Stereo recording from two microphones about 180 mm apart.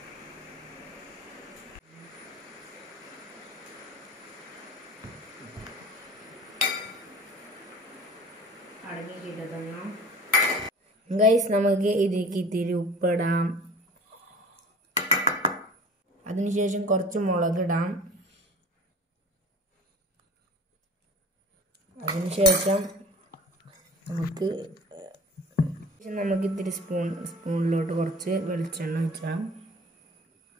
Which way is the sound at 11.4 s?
40° right (ahead or behind).